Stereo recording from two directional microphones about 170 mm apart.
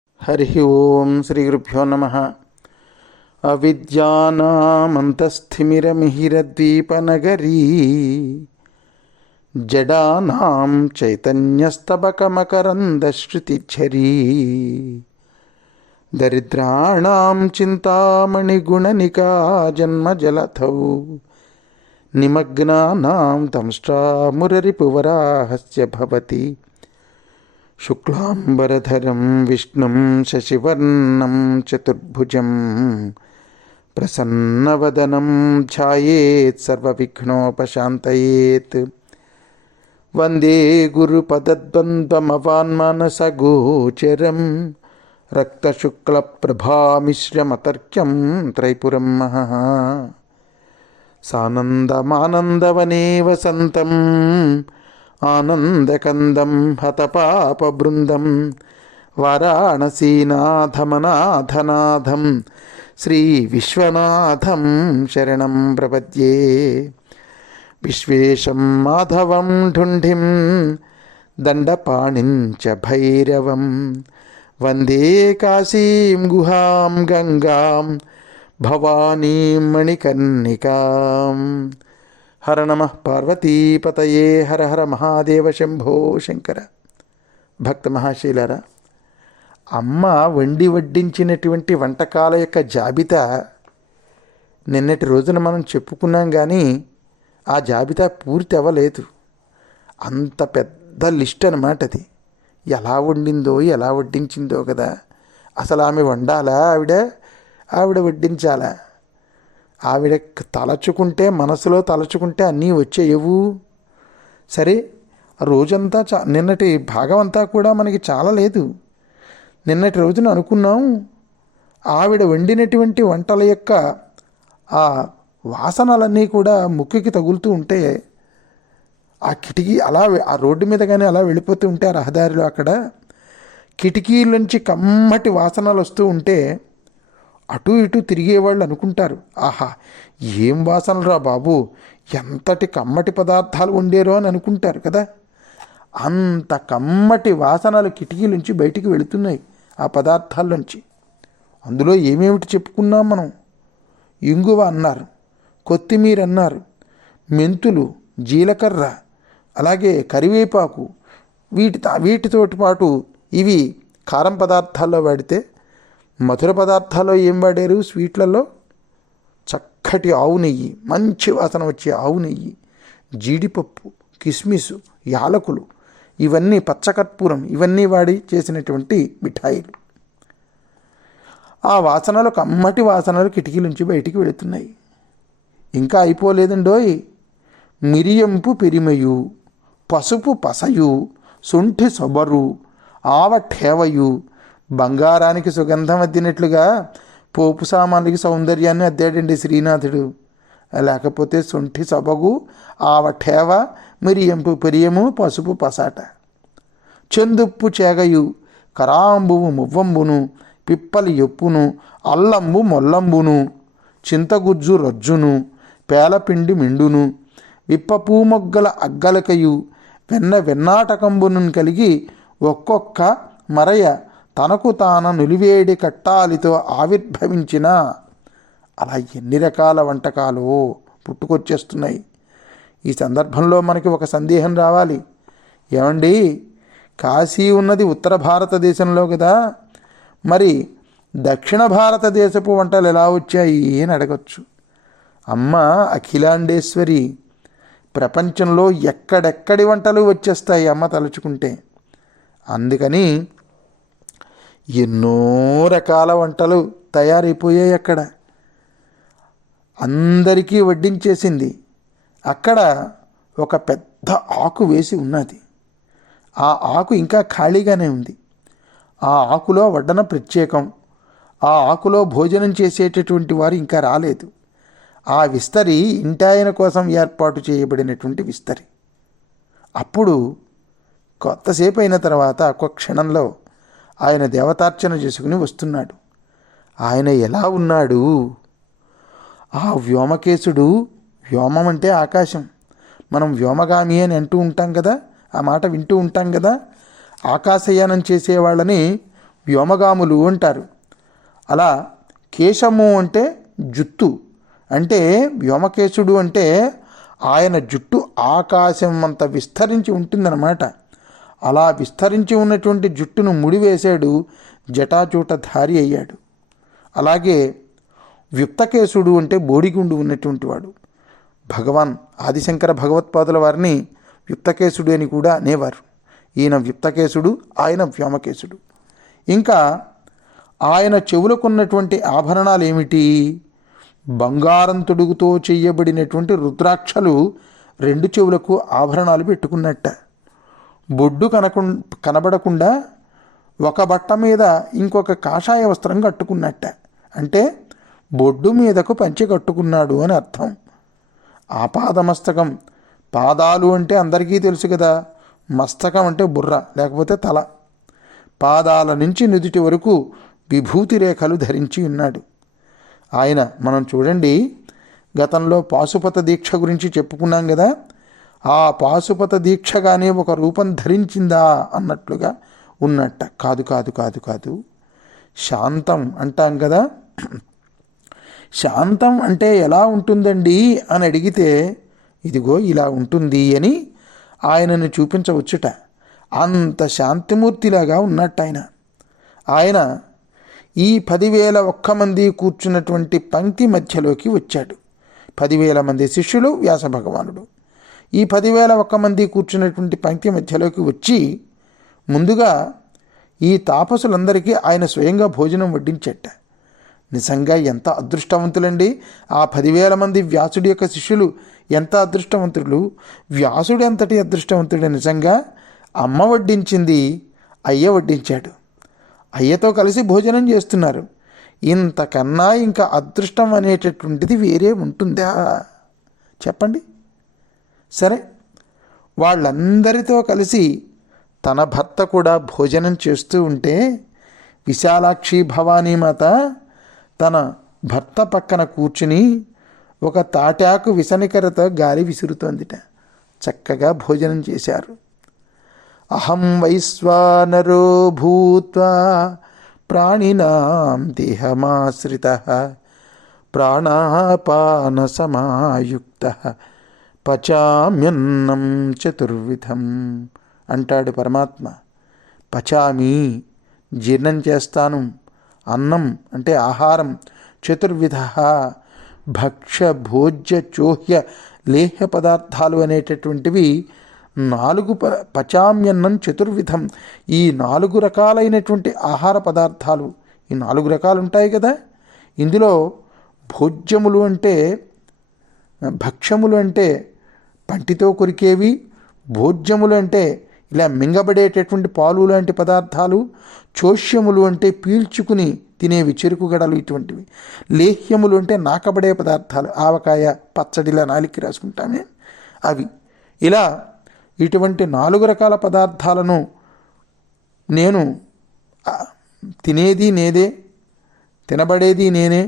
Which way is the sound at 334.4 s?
30° left (ahead or behind).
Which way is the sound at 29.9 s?
15° left (ahead or behind).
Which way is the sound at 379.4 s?
35° left (ahead or behind).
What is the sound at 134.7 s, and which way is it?
Speech, 30° left (ahead or behind).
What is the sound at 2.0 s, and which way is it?
Speech, 35° left (ahead or behind).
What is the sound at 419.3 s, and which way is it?
Speech, 30° left (ahead or behind).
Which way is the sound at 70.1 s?
20° left (ahead or behind).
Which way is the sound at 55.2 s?
45° left (ahead or behind).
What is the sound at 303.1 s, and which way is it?
A woman's voice, 20° left (ahead or behind).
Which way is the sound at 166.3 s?
35° left (ahead or behind).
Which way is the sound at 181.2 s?
25° left (ahead or behind).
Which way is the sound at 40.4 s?
30° left (ahead or behind).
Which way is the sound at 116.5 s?
40° left (ahead or behind).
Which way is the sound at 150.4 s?
40° left (ahead or behind).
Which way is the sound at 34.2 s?
20° left (ahead or behind).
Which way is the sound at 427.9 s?
30° left (ahead or behind).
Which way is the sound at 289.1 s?
35° left (ahead or behind).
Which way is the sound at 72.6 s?
40° left (ahead or behind).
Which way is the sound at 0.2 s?
35° left (ahead or behind).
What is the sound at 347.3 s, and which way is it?
Speech, 25° left (ahead or behind).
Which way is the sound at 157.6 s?
30° left (ahead or behind).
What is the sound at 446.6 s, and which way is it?
Speech, 20° left (ahead or behind).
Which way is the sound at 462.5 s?
35° left (ahead or behind).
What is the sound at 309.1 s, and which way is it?
A man's voice, 20° left (ahead or behind).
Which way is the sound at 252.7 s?
30° left (ahead or behind).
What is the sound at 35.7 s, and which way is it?
Speech, 35° left (ahead or behind).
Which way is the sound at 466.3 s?
30° left (ahead or behind).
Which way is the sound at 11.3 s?
20° left (ahead or behind).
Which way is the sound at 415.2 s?
30° left (ahead or behind).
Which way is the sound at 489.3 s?
30° left (ahead or behind).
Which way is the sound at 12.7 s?
10° left (ahead or behind).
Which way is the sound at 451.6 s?
25° left (ahead or behind).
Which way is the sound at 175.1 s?
30° left (ahead or behind).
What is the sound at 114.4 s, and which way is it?
Speech, 40° left (ahead or behind).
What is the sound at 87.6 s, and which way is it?
Mantra, 40° left (ahead or behind).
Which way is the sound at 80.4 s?
40° left (ahead or behind).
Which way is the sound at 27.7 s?
35° left (ahead or behind).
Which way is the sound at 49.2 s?
35° left (ahead or behind).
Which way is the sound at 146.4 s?
20° left (ahead or behind).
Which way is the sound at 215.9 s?
25° left (ahead or behind).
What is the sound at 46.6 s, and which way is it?
Speech, 35° left (ahead or behind).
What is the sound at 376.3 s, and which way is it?
A man's voice, 30° left (ahead or behind).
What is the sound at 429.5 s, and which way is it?
Speech, 20° left (ahead or behind).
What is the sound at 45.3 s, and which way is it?
A man's voice, 35° left (ahead or behind).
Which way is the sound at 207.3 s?
20° left (ahead or behind).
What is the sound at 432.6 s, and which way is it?
A man's voice, 30° left (ahead or behind).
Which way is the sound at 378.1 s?
30° left (ahead or behind).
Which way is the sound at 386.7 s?
30° left (ahead or behind).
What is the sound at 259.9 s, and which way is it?
Speech, 10° left (ahead or behind).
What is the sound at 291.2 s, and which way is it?
A man's voice, 45° left (ahead or behind).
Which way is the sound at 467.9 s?
25° left (ahead or behind).